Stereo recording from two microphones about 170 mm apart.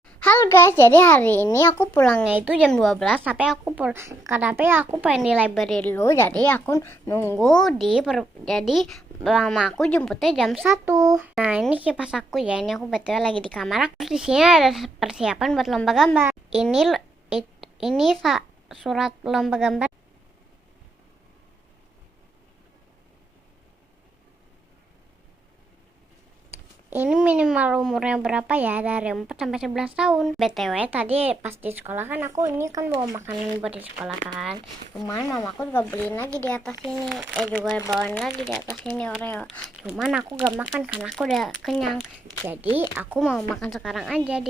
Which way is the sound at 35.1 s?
20° left (ahead or behind).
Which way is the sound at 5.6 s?
5° left (ahead or behind).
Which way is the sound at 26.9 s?
5° right (ahead or behind).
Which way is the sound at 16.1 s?
10° right (ahead or behind).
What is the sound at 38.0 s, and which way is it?
Speech, 10° left (ahead or behind).